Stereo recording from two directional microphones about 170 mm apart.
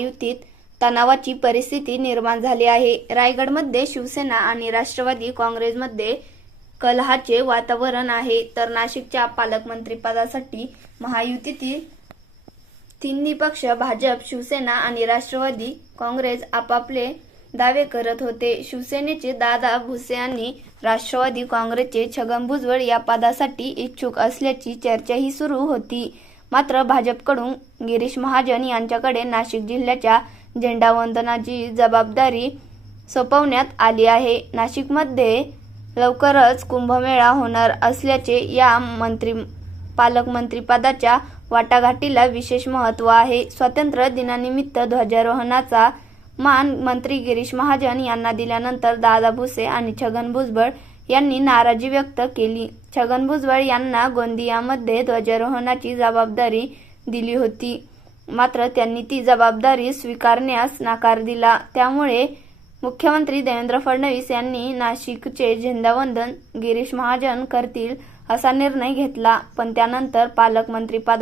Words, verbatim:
युतीत तणावाची परिस्थिती निर्माण झाली आहे। रायगडमध्ये शिवसेना आणि राष्ट्रवादी काँग्रेसमध्ये कलहाचे वातावरण आहे, तर नाशिकच्या पालकमंत्री पदासाठी महायुतीतील तिन्ही पक्ष भाजप, शिवसेना आणि राष्ट्रवादी काँग्रेस आपापले दावे करत होते। शिवसेनेचे दादा भुसे आणि राष्ट्रवादी काँग्रेसचे छगन भुजबळ या पदासाठी इच्छुक असल्याची चर्चाही सुरू होती। मात्र भाजपकडून गिरीश महाजन यांच्याकडे नाशिक जिल्ह्याच्या झेंडावंदनाची जबाबदारी सोपवण्यात आली आहे। नाशिकमध्ये लवकरच कुंभमेळा होणार असल्याचे या मंत्री पालकमंत्रीपदाच्या वाटाघाटीला विशेष महत्त्व आहे। स्वातंत्र्य दिनानिमित्त ध्वजारोहणाचा मान मंत्री गिरीश महाजन यांना दिल्यानंतर दादा भुसे आणि छगन भुजबळ यांनी नाराजी व्यक्त केली। छगन भुजबळ यांना गोंदियामध्ये ध्वजारोहणाची जबाबदारी दिली होती, मात्र त्यांनी ती जबाबदारी स्वीकारण्यास नकार दिला। त्यामुळे मुख्यमंत्री देवेंद्र फडणवीस यांनी नाशिकचे झेंडावंदन गिरीश महाजन करतील असा निर्णय घेतला, पण त्यानंतर पालकमंत्री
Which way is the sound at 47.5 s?
5° right (ahead or behind).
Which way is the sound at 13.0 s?
15° right (ahead or behind).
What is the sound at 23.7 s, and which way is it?
A woman's voice, centre (ahead or behind).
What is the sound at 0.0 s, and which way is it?
A woman's voice, 10° right (ahead or behind).